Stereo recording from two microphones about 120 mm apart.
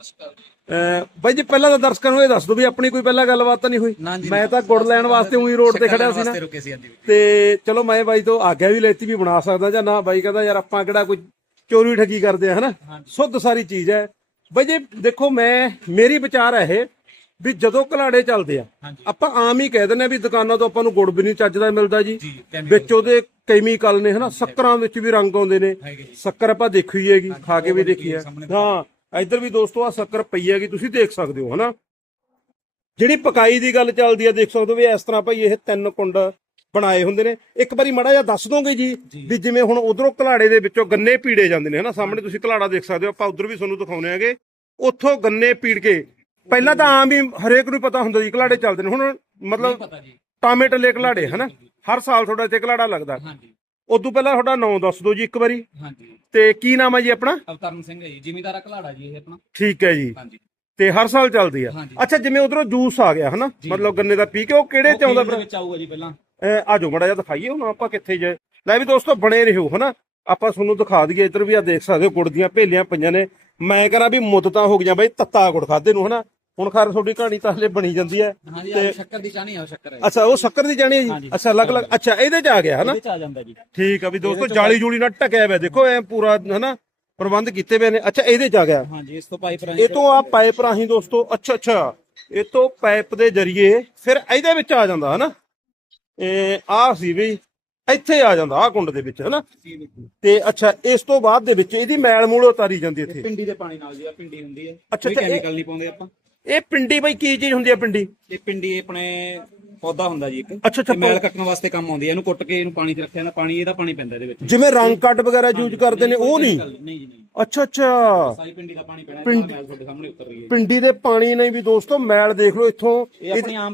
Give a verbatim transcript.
ਬਾਈ ਜੀ ਪਹਿਲਾਂ ਤਾਂ ਦਰਸ਼ਕਾਂ ਨੂੰ ਇਹ ਦੱਸ ਦਿਓ ਵੀ ਆਪਣੀ ਕੋਈ ਪਹਿਲਾਂ ਗੱਲਬਾਤ ਤਾਂ ਨਹੀਂ ਹੋਈ। ਮੈਂ ਤਾਂ ਗੁੜ ਲੈਣ ਵਾਸਤੇ ਉਹੀ ਰੋਡ ਤੇ ਖੜਿਆ ਸੀ ਨਾ, ਤੇ ਚਲੋ ਮੈਂ ਬਾਈ ਤੋਂ ਆਗਿਆ ਵੀ ਲੈਤੀ ਵੀ ਬਣਾ ਸਕਦਾ ਜਾਂ ਨਾ। ਬਾਈ ਕਹਿੰਦਾ ਯਾਰ ਆਪਾਂ ਕਿਹੜਾ ਕੋਈ ਚੋਰੀ ਠੱਗੀ ਕਰਦੇ ਆ, ਹਨਾ, ਸ਼ੁੱਧ ਸਾਰੀ ਚੀਜ਼ ਹੈ। ਬਾਈ ਜੀ ਦੇਖੋ ਮੈਂ ਮੇਰੀ ਵਿਚਾਰ ਹੈ ਇਹ ਵੀ ਜਦੋਂ ਘਲਾੜੇ ਚੱਲਦੇ ਆ ਆਪਾਂ ਆਮ ਹੀ ਕਹਿ ਦਿੰਦੇ ਆ ਵੀ ਦੁਕਾਨਾਂ ਤੋਂ ਆਪਾਂ ਨੂੰ ਗੁੜ ਵੀ ਨਹੀਂ ਚੱਜਦਾ ਮਿਲਦਾ ਜੀ, ਵਿੱਚ ਉਹਦੇ ਕੈਮੀਕਲ ਨੇ, ਹਨਾ, ਸ਼ੱਕਰਾਂ ਵਿੱਚ ਵੀ ਰੰਗ ਆਉਂਦੇ ਨੇ। ਸ਼ੱਕਰ ਆਪਾਂ ਦੇਖੀ ਹੈਗੀ, ਖਾ ਕੇ ਵੀ ਦੇਖੀ ਹੈ। ਹਾਂ ਇੱਧਰ ਵੀ ਦੋਸਤੋ ਆ ਸ਼ੱਕਰ ਪਈ ਹੈਗੀ, ਤੁਸੀਂ ਦੇਖ ਸਕਦੇ ਹੋ, ਹਨਾ। ਜਿਹੜੀ ਪਕਾਈ ਦੀ ਗੱਲ ਚੱਲਦੀ ਆ ਦੇਖ ਸਕਦੇ ਹੋ ਵੀ ਇਸ ਤਰ੍ਹਾਂ ਭਾਈ ਇਹ ਤਿੰਨ ਕੁੰਡ ਬਣਾਏ ਹੁੰਦੇ ਨੇ। ਇੱਕ ਵਾਰੀ ਮਾੜਾ ਜਿਹਾ ਦੱਸ ਦੋਗੇ ਜੀ ਵੀ ਜਿਵੇਂ ਹੁਣ ਉਧਰੋਂ ਘਲਾੜੇ ਦੇ ਵਿੱਚੋਂ ਗੰਨੇ ਪੀੜੇ ਜਾਂਦੇ ਨੇ, ਹਨਾ, ਸਾਹਮਣੇ ਤੁਸੀਂ ਘਲਾੜਾ ਦੇਖ ਸਕਦੇ ਹੋ, ਆਪਾਂ ਉਧਰ ਵੀ ਤੁਹਾਨੂੰ ਦਿਖਾਉਂਦੇ ਹੈਗੇ। ਉੱਥੋਂ ਗੰਨੇ ਪੀੜ ਕੇ ਪਹਿਲਾਂ ਤਾਂ ਆਮ ਹੀ ਹਰੇਕ ਨੂੰ ਪਤਾ ਹੁੰਦਾ ਜੀ ਘਲਾੜੇ ਚੱਲਦੇ ਨੇ, ਹੁਣ ਮਤਲਬ ਟਾਮੇ ਟੱਲੇ ਘਲਾੜੇ, ਹਨਾ, ਹਰ ਸਾਲ ਤੁਹਾਡਾ ਇੱਥੇ ਘਲਾੜਾ ਲੱਗਦਾ। ਉਦੋਂ ਪਹਿਲਾਂ ਤੁਹਾਡਾ ਨਾਂ ਦੱਸ ਦਿਓ ਜੀ ਇੱਕ ਵਾਰੀ। ਤੇ ਕੀ ਨਾਮ ਹੈ ਜੀ ਆਪਣਾ? ਅਵਤਰਨ ਸਿੰਘ ਹੈ ਜੀ, ਜ਼ਿਮੀਂਦਾਰਾ ਘਲਾੜਾ ਜੀ ਇਹ ਆਪਣਾ। ਠੀਕ ਹੈ ਜੀ, ਤੇ ਹਰ ਸਾਲ ਚੱਲਦੀ ਆ। ਅੱਛਾ ਜਿਵੇਂ ਉਧਰੋਂ ਜੂਸ ਆ ਗਿਆ, ਹਨਾ, ਮਤਲਬ ਗੰਨੇ ਦਾ ਪੀ ਕੇ, ਉਹ ਕਿਹੜੇ ਚ ਆਉਂਦਾ? ਪਹਿਲਾਂ ਆ ਜਾਓ ਮਾੜਾ ਜਿਹਾ ਦਿਖਾਈਏ ਹੁਣ ਆਪਾਂ ਕਿੱਥੇ ਜਾਏ। ਲੈ ਵੀ ਦੋਸਤੋ ਬਣੇ ਰਹੋ, ਹਨਾ, ਆਪਾਂ ਤੁਹਾਨੂੰ ਦਿਖਾ ਦਈਏ। ਇੱਧਰ ਵੀ ਆ ਦੇਖ ਸਕਦੇ ਹੋ ਗੁੜ ਦੀਆਂ ਭੇਲੀਆਂ ਪਈਆਂ ਨੇ। ਮੈਂ ਕਰਾਂ ਵੀ ਮੁੱਦਤਾਂ ਹੋ ਗਈਆਂ ਬਾਈ ਤੱਤਾ ਗੁੜ ਖਾਦੇ ਨੂੰ, ਹਨਾ। ਹੁਣ ਖੈਰ ਤੁਹਾਡੀ ਕਹਾਣੀ ਤਾਂ ਹਲੇ ਬਣੀ ਜਾਂਦੀ ਹੈ। ਤੇ ਸ਼ੱਕਰ ਦੀ ਚਾਣੀ ਆ, ਸ਼ੱਕਰ ਹੈ। ਅੱਛਾ ਉਹ ਸ਼ੱਕਰ ਦੀ ਚਾਣੀ ਹੈ ਜੀ। ਅੱਛਾ ਅਲੱਗ ਅਲੱਗ, ਅੱਛਾ ਇਹਦੇ ਚ ਆ ਗਿਆ, ਹਨਾ, ਆ ਜਾਂਦਾ ਜੀ। ਠੀਕ ਆ ਵੀ ਦੋਸਤੋ ਜਾਲੀ ਜੂਲੀ ਨਾਲ ਢਕਿਆ ਹੋਇਆ, ਦੇਖੋ ਐ ਪੂਰਾ, ਹਨਾ, ਪ੍ਰਬੰਧ ਕੀਤੇ ਹੋਏ ਨੇ। ਅੱਛਾ ਇਹਦੇ ਚ ਆ ਗਿਆ, ਹਾਂਜੀ, ਇਸ ਤੋਂ ਪਾਈਪ ਰਾਹੀਂ, ਇਹ ਤੋਂ ਆ ਪਾਈਪ ਰਾਹੀਂ ਦੋਸਤੋ। ਅੱਛਾ ਅੱਛਾ ਇਹ ਤੋਂ ਪਾਈਪ ਦੇ ਜਰੀਏ ਫਿਰ ਇਹਦੇ ਵਿੱਚ ਆ ਜਾਂਦਾ, ਹਨਾ। ਇਹ ਆ ਸੀ ਵੀ ਇੱਥੇ ਆ ਜਾਂਦਾ ਆ ਕੁੰਡ ਦੇ ਵਿੱਚ, ਹਨਾ। ਤੇ ਅੱਛਾ ਇਸ ਤੋਂ ਬਾਅਦ ਦੇ ਵਿੱਚ ਇਹਦੀ ਮੈਲ ਮੂਲ ਉਤਾਰੀ ਜਾਂਦੀ ਇੱਥੇ ਪਿੰਡੀ ਦੇ ਪਾਣੀ ਨਾਲ ਜੀ। ਆ ਪਿੰਡੀ ਹੁੰਦੀ ਹੈ। ਅੱਛਾ ਕੈਮੀਕਲ ਨਹੀਂ ਪਾਉਂਦੇ ਆਪਾਂ। ਇਹ ਪਿੰਡੀ ਬਈ ਕੀ ਚੀਜ਼ ਹੁੰਦੀ ਹੈ ਪਿੰਡੀ? ਇਹ ਪਿੰਡੀ ਆਪਣੇ ਪੌਦਾ ਹੁੰਦਾ ਜੀ ਇੱਕ। ਅੱਛਾ ਅੱਛਾ ਮੈਲ ਕੱਟਣ ਵਾਸਤੇ ਕੰਮ ਆਉਂਦੀ ਹੈ। ਇਹਨੂੰ ਕੁੱਟ ਕੇ ਇਹਨੂੰ ਪਾਣੀ ਚ ਰੱਖਿਆ ਜਾਂਦਾ, ਪਾਣੀ ਇਹਦਾ ਪਾਣੀ ਪੈਂਦਾ ਇਹਦੇ ਵਿੱਚ। ਜਿਵੇਂ ਰੰਗ ਕੱਟ ਵਗੈਰਾ ਯੂਜ਼ ਕਰਦੇ ਨੇ ਉਹ ਨਹੀਂ? ਨਹੀਂ ਜੀ ਨਹੀਂ। ਅੱਛਾ ਅੱਛਾ ਸਾਰੀ ਪਿੰਡੀ ਦਾ ਪਾਣੀ ਪੈਣਾ, ਮੈਲ ਤੁਹਾਡੇ ਸਾਹਮਣੇ ਉਤਰ ਰਹੀ ਹੈ। ਪਿੰਡੀ ਦੇ ਪਾਣੀ ਨਹੀਂ ਵੀ ਦੋਸਤੋ ਮੈਲ ਦੇਖ ਲਓ ਇੱਥੋਂ।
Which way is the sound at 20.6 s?
35° left (ahead or behind).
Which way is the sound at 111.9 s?
90° left.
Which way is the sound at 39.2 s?
30° left (ahead or behind).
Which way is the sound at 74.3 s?
40° left (ahead or behind).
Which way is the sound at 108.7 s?
50° left (ahead or behind).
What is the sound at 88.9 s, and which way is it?
Speech, 90° left.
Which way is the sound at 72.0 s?
55° left (ahead or behind).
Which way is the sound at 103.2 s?
35° left (ahead or behind).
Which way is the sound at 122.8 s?
40° left (ahead or behind).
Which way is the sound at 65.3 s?
40° left (ahead or behind).